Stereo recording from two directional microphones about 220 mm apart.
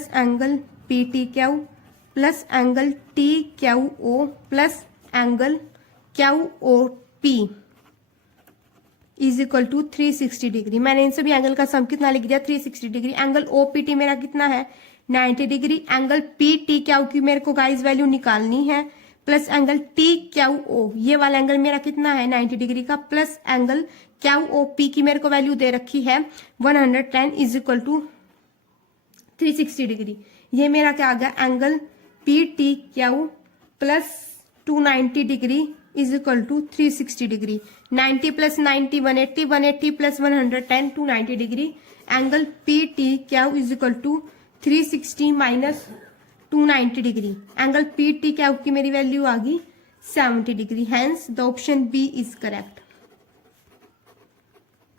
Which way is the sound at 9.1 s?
55° left (ahead or behind).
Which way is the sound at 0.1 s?
50° left (ahead or behind).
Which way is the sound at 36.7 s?
50° left (ahead or behind).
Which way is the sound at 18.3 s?
50° left (ahead or behind).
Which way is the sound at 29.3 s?
45° left (ahead or behind).